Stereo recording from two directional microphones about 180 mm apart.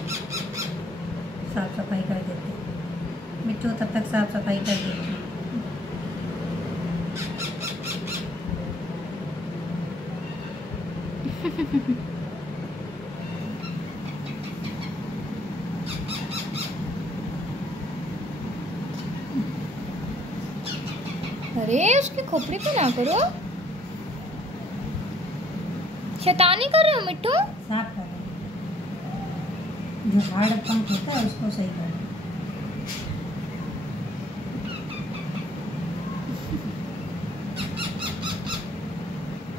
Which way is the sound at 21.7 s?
40° right (ahead or behind).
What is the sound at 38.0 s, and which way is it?
Bird, 25° right (ahead or behind).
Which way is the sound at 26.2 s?
35° right (ahead or behind).